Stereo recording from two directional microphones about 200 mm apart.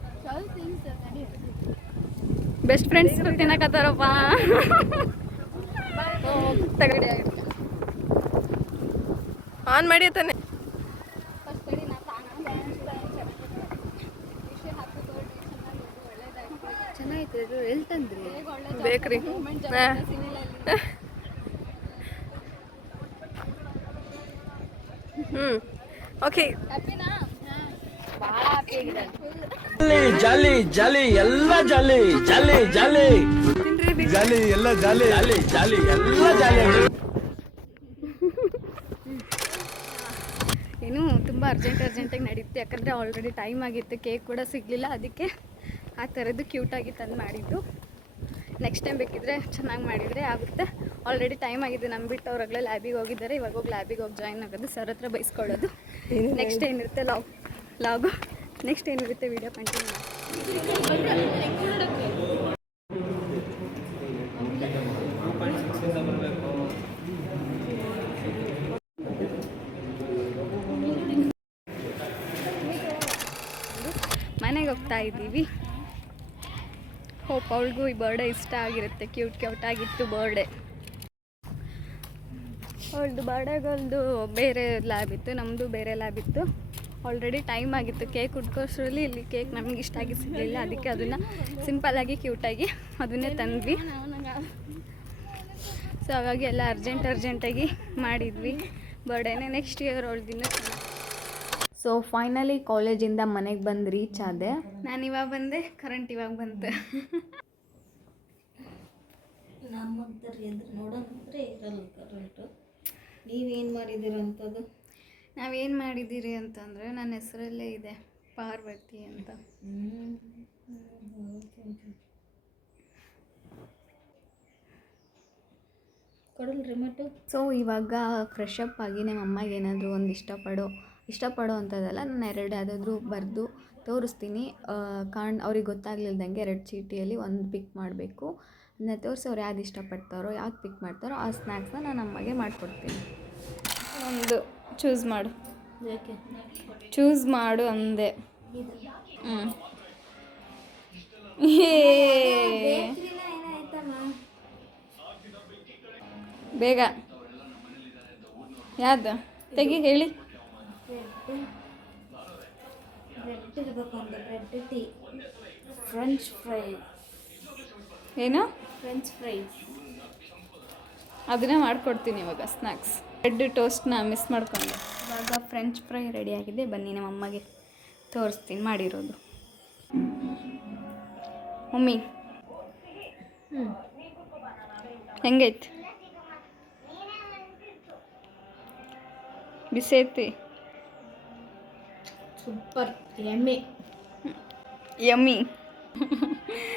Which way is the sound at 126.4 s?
45° right (ahead or behind).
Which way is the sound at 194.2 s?
5° right (ahead or behind).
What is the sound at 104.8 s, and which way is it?
A woman's voice, centre (ahead or behind).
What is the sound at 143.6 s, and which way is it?
Speech, centre (ahead or behind).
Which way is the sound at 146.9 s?
Centre (ahead or behind).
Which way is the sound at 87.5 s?
Centre (ahead or behind).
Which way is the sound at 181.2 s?
5° right (ahead or behind).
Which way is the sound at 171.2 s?
Centre (ahead or behind).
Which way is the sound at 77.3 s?
Centre (ahead or behind).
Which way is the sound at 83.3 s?
15° right (ahead or behind).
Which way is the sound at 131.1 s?
5° left (ahead or behind).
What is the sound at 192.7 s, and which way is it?
A woman's voice, 25° right (ahead or behind).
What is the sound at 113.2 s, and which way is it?
A woman's voice, 45° right (ahead or behind).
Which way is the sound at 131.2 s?
5° left (ahead or behind).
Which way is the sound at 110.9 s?
50° right (ahead or behind).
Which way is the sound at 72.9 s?
Centre (ahead or behind).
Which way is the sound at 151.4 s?
Centre (ahead or behind).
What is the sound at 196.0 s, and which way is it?
Music, 5° right (ahead or behind).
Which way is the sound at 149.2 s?
5° right (ahead or behind).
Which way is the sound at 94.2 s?
55° right (ahead or behind).